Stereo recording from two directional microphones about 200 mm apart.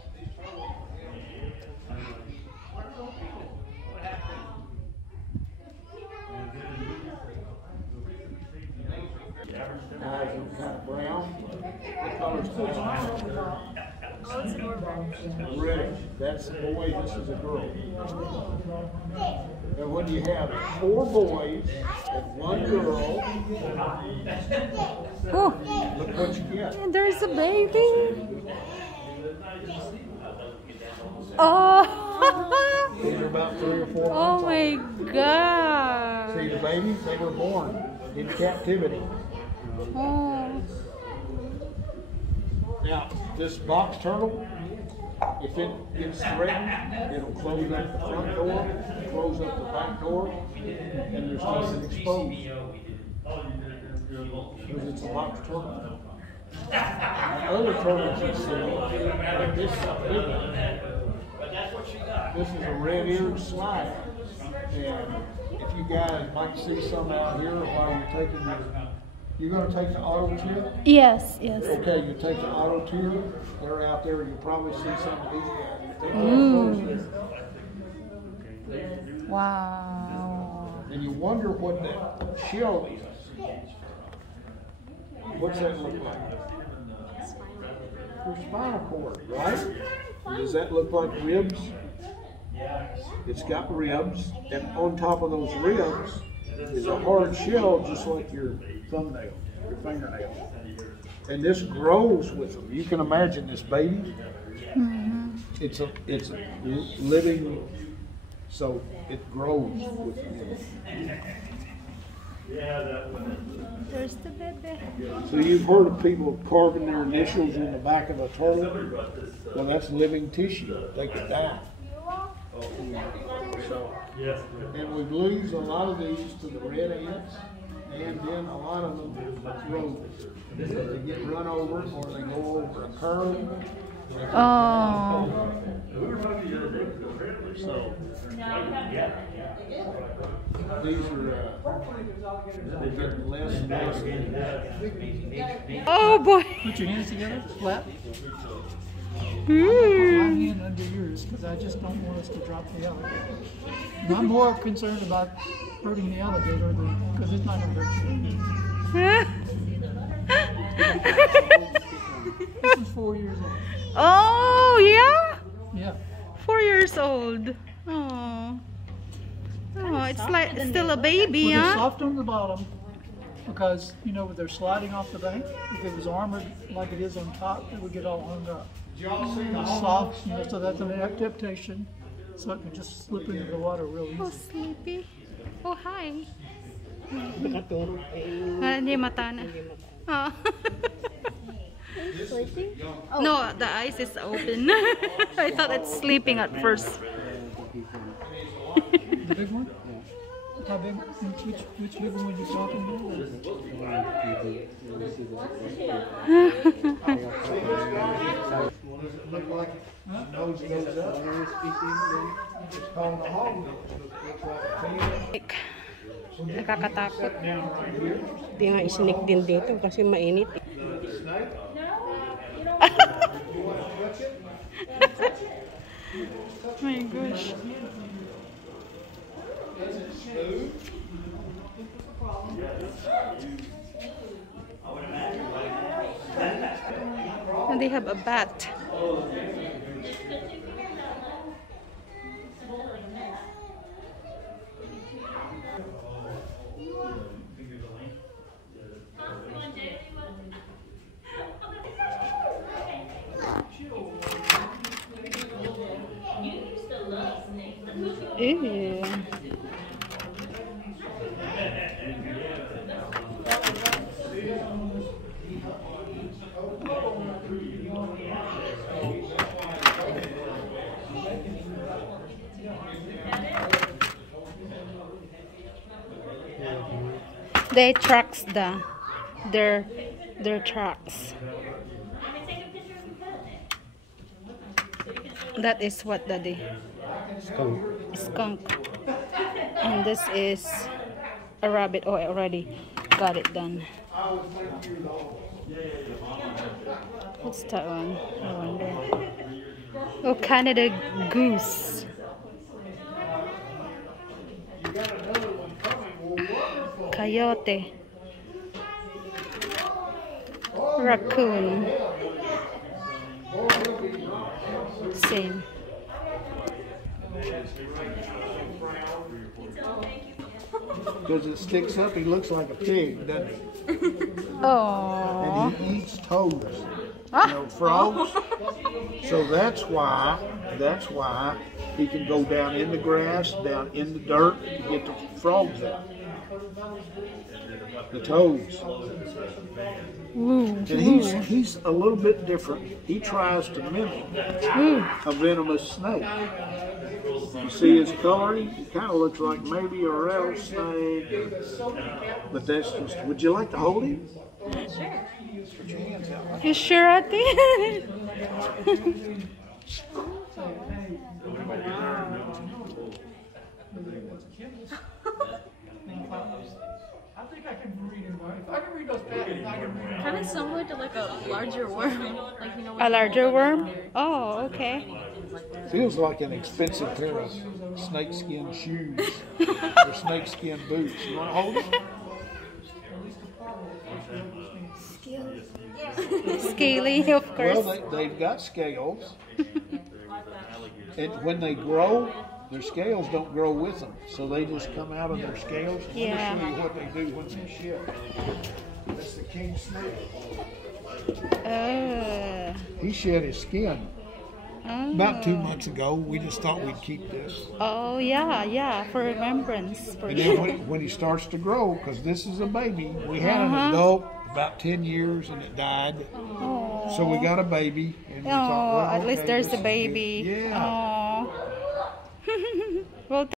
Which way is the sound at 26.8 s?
15° right (ahead or behind).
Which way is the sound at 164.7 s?
5° right (ahead or behind).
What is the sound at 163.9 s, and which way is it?
A child's voice, 5° right (ahead or behind).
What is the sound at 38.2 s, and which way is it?
Yodeling, 15° right (ahead or behind).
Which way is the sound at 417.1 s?
30° right (ahead or behind).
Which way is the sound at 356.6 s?
Centre (ahead or behind).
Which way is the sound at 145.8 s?
Centre (ahead or behind).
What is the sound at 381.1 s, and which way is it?
A woman's voice, centre (ahead or behind).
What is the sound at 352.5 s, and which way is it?
Speech, 5° right (ahead or behind).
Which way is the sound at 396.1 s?
Centre (ahead or behind).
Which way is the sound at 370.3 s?
5° right (ahead or behind).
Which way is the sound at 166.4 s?
Centre (ahead or behind).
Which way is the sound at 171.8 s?
10° right (ahead or behind).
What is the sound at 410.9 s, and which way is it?
Speech, 25° right (ahead or behind).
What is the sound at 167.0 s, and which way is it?
A woman's voice, centre (ahead or behind).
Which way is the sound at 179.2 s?
5° right (ahead or behind).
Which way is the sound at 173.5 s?
10° right (ahead or behind).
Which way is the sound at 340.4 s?
Centre (ahead or behind).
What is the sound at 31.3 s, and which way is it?
Yodeling, 10° right (ahead or behind).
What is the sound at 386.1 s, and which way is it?
Music, 10° right (ahead or behind).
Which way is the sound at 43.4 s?
25° right (ahead or behind).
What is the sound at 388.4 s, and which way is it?
Speech, 25° right (ahead or behind).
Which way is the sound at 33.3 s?
30° right (ahead or behind).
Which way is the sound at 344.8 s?
10° right (ahead or behind).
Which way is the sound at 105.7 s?
30° right (ahead or behind).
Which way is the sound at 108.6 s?
25° right (ahead or behind).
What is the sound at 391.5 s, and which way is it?
Speech, 30° right (ahead or behind).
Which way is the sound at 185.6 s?
Centre (ahead or behind).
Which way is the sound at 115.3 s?
45° right (ahead or behind).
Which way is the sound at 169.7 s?
5° left (ahead or behind).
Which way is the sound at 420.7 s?
10° right (ahead or behind).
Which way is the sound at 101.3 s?
15° right (ahead or behind).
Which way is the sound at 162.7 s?
Centre (ahead or behind).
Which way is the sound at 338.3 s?
15° right (ahead or behind).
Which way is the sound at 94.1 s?
15° right (ahead or behind).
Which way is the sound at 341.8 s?
15° right (ahead or behind).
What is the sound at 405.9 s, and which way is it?
Speech, 40° right (ahead or behind).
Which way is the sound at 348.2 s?
10° right (ahead or behind).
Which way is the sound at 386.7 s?
Centre (ahead or behind).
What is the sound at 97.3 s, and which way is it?
Speech, 15° right (ahead or behind).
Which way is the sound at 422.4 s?
10° right (ahead or behind).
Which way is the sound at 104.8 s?
15° right (ahead or behind).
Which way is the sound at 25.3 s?
15° right (ahead or behind).